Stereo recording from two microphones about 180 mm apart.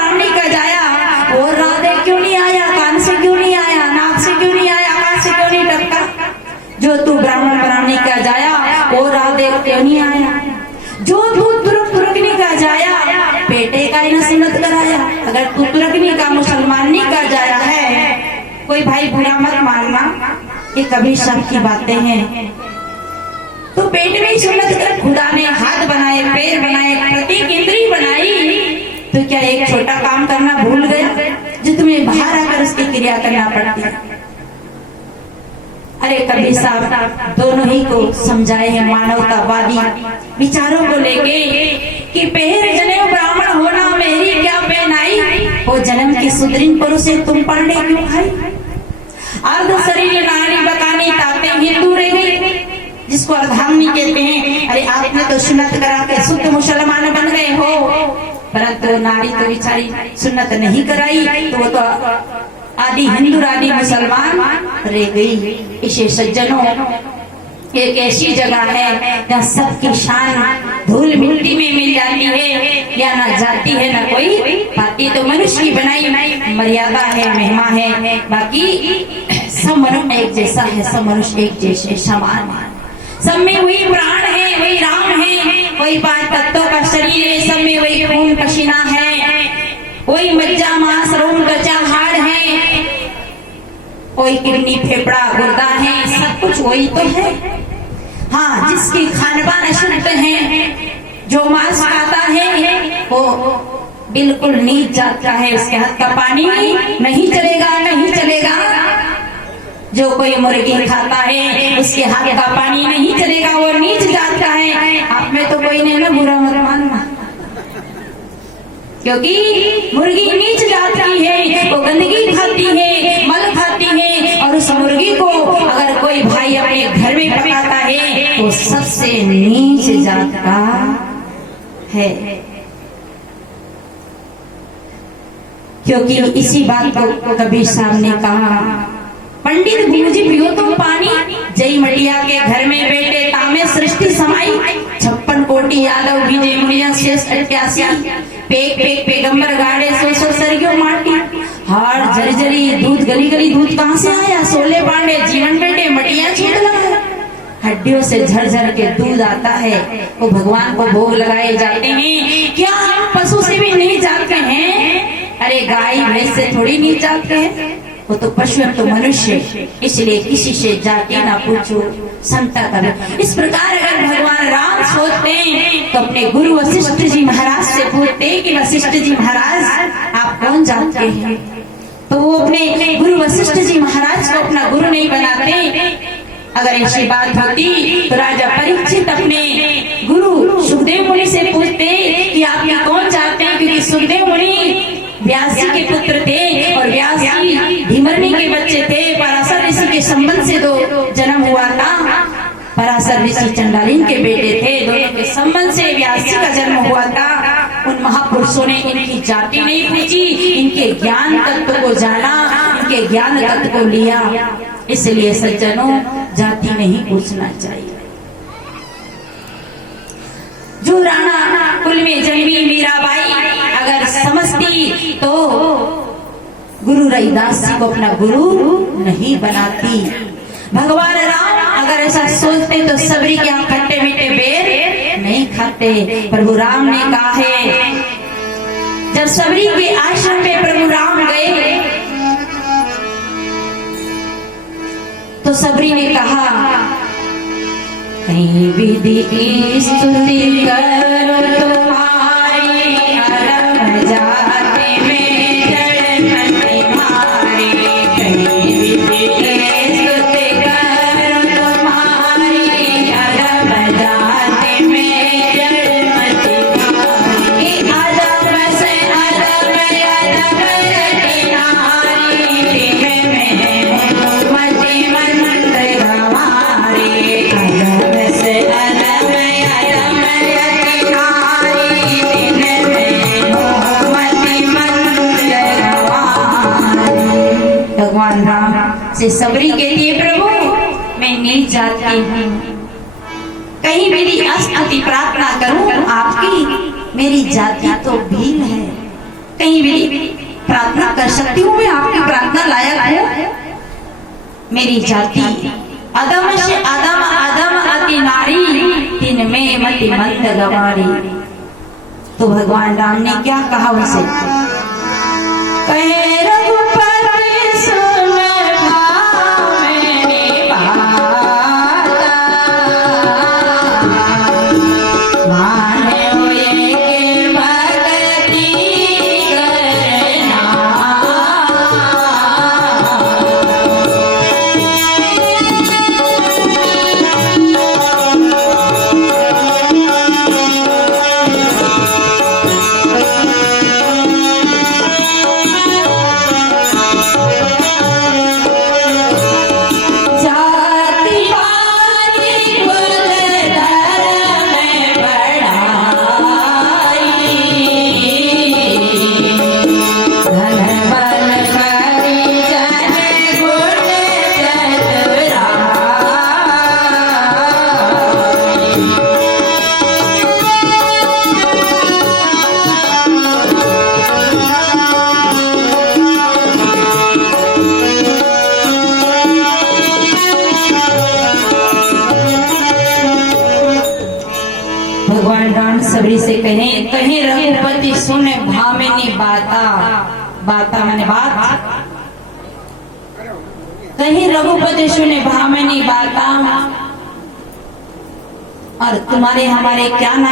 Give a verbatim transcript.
का जाया और राधे क्यों नहीं आया, कान से क्यों नहीं आया, नाक से क्यों नहीं आया, आकाश से क्यों नहीं टपका। जो तू ब्राह्मण बनाने का जाया वो राधे क्यों नहीं आया। जो तू तुरक तुरकने का जाया बेटे का ही नसीहत कराया। अगर तू तुरकने का मुसलमानी का जाया है, कोई भाई बुरा मत मानना, ये कभी शक की बातें हैं। तो पेट में सुन्नत कर खुदा ने हाथ बनाए, पैर बनाए, प्रतीक इंद्री बनाई, तो क्या एक छोटा काम करना भूल गया जो तुम्हें बाहर आकर उसकी क्रिया करना पड़ती है। अरे कबीर साहब दोनों ही को समझाए हैं मानवतावादी विचारों को लेके कि पहर जनेऊ ब्राह्मण होना मेरी क्या पहनाई, वो जन्म की सुदृढ़ पुरुषे तुम पढ़ने क्यों भाई। अर्ध शरीर नारी बकानी ताते हिंदू रह गई, जिसको अर्धांगिनी कहते हैं। अरे आपने तो सुन्नत करा के शुद्ध मुसलमान बन गए हो, परंतु नारी तो बेचारी सुन्नत नहीं कराई, तो वो तो आदि हिंदू आदि मुसलमान रह गई। इसे सज्जनों एक ऐसी जगह है जहाँ सबकी शान धूल मिट्टी में मिल जाती है, या ना जाती है ना कोई पाती। तो मनुष्य की बनाई मर्यादा है, महिमा है, बाकी सब मनुष्य एक जैसा है, सब मनुष्य एक जैसे समान। सब में वही प्राण है, वही राम है, वही पांच तत्वों का शरीर है, सब में वही खून पसीना है, वही मज्जा मांस रोम त्वचा हाड़ है, वही किडनी फेफड़ा गुर्दा है, सब कुछ वही तो है। हाँ, जिसकी खानपान अशुद्ध है, जो मांस खाता है वो बिल्कुल नीच जात का है, उसके हाथ का पानी नहीं चलेगा, नहीं चलेगा। जो कोई मुर्गी खाता है उसके हाथ का पानी नहीं चलेगा, वो नीच जात का है। आप में तो कोई नहीं ना बुरा मत मानना, क्योंकि मुर्गी नीच जात की है, वो गंदगी खाती है, मल खाती है, और उस मुर्गी को अगर कोई भाई अपने घर में पकाता है तो सबसे नीच जात का है। क्योंकि इसी बात को कबीर साहब ने कहा, पंडित गुरुजी पियो तुम पानी, जय मटिया के घर में बेटे तामे सृष्टि समाई, छप्पन कोटि यादव विजय मुनिया शेष अट्ठासी, पेक पेक पैगंबर गाड़े सो सो सरगियो माटी, हार जर्जरी दूध गली गली दूध कहाँ से आया, सोले पांडे जीवन बेटे मटिया छूट लगा। हड्डियों से झरझर के दूध आता है, वो भगवान को भोग लगाए जाते हैं। क्या हम पशु से भी नहीं जाते हैं? अरे गाय भैंस से थोड़ी नहीं जाते हैं, वो तो पशु तो मनुष्य। इसलिए किसी से जाति ना पूछो, समता करो। इस प्रकार अगर भगवान राम सोचते हैं तो अपने गुरु वशिष्ठ जी महाराज से पूछते हैं कि वशिष्ठ जी महाराज आप कौन जानते हैं, तो वो अपने गुरु वशिष्ठ जी महाराज को अपना गुरु नहीं बनाते। अगर ऐसी बात होती तो राजा परीक्षित अपने गुरु सुखदेव मुनि से पूछते कि आप ये कौन चाहते हैं, क्योंकि सुखदेव मुनि व्यास जी के पुत्र थे और व्यास जी भीमरनी के बच्चे थे। पराशर ऋषि के संबंध से दो जन्म हुआ था, पराशर ऋषि चंडालीन के बेटे थे, दोनों के संबंध से व्यास जी का जन्म हुआ था। उन महापुरुषों ने इनकी जाति नहीं पूछी, इनके ज्ञान तत्व को जाना, इनके ज्ञान तत्व को लिया। इसलिए सज्जनों जाति नहीं पूछना चाहिए। जो राणा कुल में जन्मी मीराबाई अगर समझती तो गुरु रविदास जी को अपना गुरु नहीं बनाती। भगवान राम अगर ऐसा सोचते तो सबरी के यहाँ खट्टे मीठे बेर नहीं खाते। प्रभु राम ने कहा है, जब सबरी के आश्रम में प्रभु राम गए तो सबरी ने कहा, कहीं विधि की स्तुति करो तुम्हारी, अरम जाते में जड़ मन मारे। कहीं विधि की स्तुति करो तुम्हारी, अरम जाते में जड़ मन मारे। अदब से अदब अदब रटी नारी, में मति मंद गवारे। अदब से अदब अदब रटी नारी, में मति मंद गवारे। भगवान राम से सबरी कहती है, प्रभु मैं नहीं चाहती हूँ कहीं मेरी स्तुति प्रार्थना करूं, आपकी मेरी जाति तो भील है, कहीं मेरी प्रार्थना कर सकती हूँ मैं आपकी प्रार्थना लायक हूँ। मेरी जाति अदम से अदम अदम अति नारी, तीन में मति मंद गवारी। तो भगवान राम ने क्या कहा उनसे, कहे रघुपति सुन मेरी बात, माने हुए के भक्ति करना। भगवान राम सबरी से कहे, कहे रघुपति सुन भामिनी बाता, बाता मैंने बात, कहे रघुपति सुने भामिनी बाता। और तुम्हारे हमारे क्या नाम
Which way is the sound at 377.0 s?
30° left (ahead or behind).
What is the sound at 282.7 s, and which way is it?
Music, 20° right (ahead or behind).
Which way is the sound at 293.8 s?
Centre (ahead or behind).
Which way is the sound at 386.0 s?
40° left (ahead or behind).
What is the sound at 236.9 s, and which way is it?
Music, 50° right (ahead or behind).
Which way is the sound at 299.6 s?
Centre (ahead or behind).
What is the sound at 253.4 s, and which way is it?
Music, 50° right (ahead or behind).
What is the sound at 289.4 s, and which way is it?
A woman's voice, 20° right (ahead or behind).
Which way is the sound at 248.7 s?
50° right (ahead or behind).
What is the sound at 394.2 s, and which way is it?
A man's voice, 35° left (ahead or behind).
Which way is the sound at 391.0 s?
40° left (ahead or behind).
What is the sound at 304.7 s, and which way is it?
A woman's voice, centre (ahead or behind).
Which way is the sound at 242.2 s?
50° right (ahead or behind).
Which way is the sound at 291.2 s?
10° right (ahead or behind).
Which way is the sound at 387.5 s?
35° left (ahead or behind).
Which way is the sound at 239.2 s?
50° right (ahead or behind).